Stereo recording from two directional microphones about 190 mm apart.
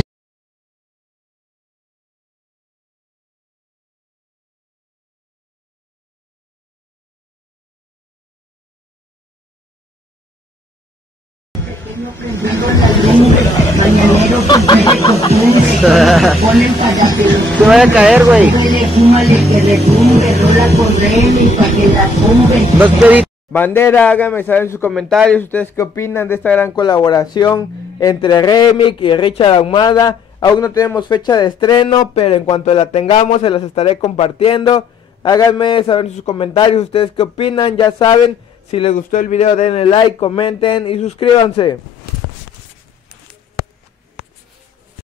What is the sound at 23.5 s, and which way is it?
Speech, 10° left (ahead or behind).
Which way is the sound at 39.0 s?
45° left (ahead or behind).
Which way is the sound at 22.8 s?
10° right (ahead or behind).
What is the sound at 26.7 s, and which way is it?
Speech, 20° left (ahead or behind).